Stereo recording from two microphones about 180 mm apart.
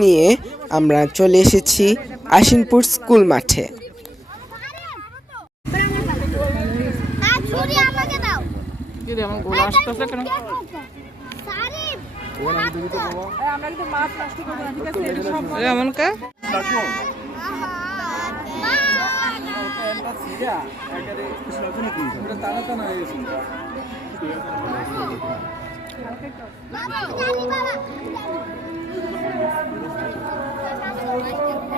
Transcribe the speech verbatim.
নিয়ে আমরা চলে এসেছি আশিনপুর স্কুল মাঠে।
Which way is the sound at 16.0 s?
Centre (ahead or behind).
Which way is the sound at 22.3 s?
20° right (ahead or behind).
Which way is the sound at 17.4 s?
Centre (ahead or behind).